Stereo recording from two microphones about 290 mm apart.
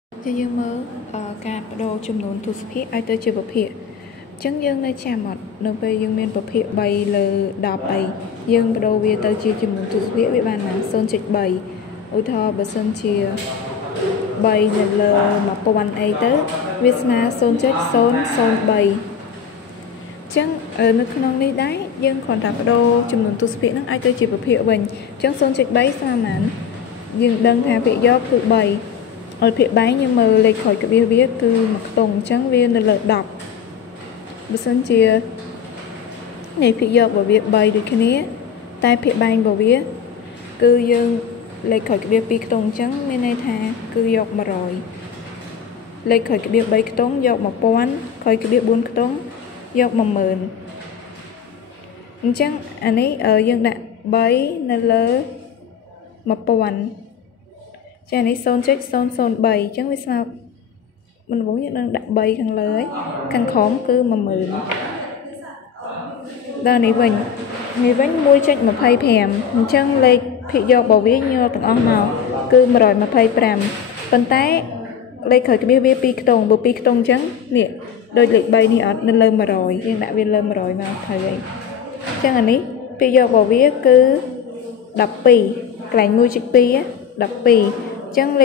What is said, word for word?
cho dương mơ cả đồ chùm nón thu spi ai tới chưa bậc hiện chứng dương nơi cha mọt nơi về dương miền bậc hiện bay lờ đỏ bay dương đồ về tới chia chùm nón thu spi với bàn là sơn chịch bay ôi thọ bờ sơn chia bay là lờ mà quan ấy tới việt nam sơn chịch sơn sơn bay chẳng ở nơi khung này đấy dương còn đặt đồ chùm nón thu spi nó ai tới chưa bậc hiện mình chẳng sơn chịch bay sao màn dương đăng thà vị do cứ bay ở phía bái nhưng mà lấy khỏi cái bia viết từ mặt tùng trắng viên là đọc bữa sân chia này phía dọc vào việc bày được cái này tai phía bánh vào viết cứ dương lấy khỏi cái bia bia tùng trắng bên này tha cứ dọc mà rồi lấy khỏi cái bia bày tùng dọc một quán khỏi cái bia bốn tùng dọc mà mờn chắc anh ấy ở dương đã bấy nó lỡ một quán cho nên son chết son son bày chẳng biết sao mình vốn như đang đặt bày khăn lưới khăn khóm cứ mà mượn đó này mình người vẫn mua chết mà phay thèm chân lấy thị do bảo viết như từng ông màu cứ mà rồi mà phay prem bên tay lấy khởi cái bia pi tông bộ pi tông trắng nè đôi lịch bày thì ở nên lơ mà rồi nhưng đã viên lơ mà rồi mà thời vậy chẳng là ní pi do bảo viết cứ đập pì lạnh mua chiếc pi á đập pì chẳng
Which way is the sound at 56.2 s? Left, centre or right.
Left.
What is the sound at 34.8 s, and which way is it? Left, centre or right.
A woman's voice, left.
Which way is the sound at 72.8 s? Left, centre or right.
Left.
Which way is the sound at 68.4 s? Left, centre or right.
Left.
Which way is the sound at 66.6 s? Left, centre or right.
Left.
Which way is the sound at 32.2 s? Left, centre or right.
Left.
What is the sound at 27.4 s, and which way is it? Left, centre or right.
A woman's voice, left.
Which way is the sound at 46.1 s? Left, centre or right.
Left.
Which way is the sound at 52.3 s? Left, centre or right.
Left.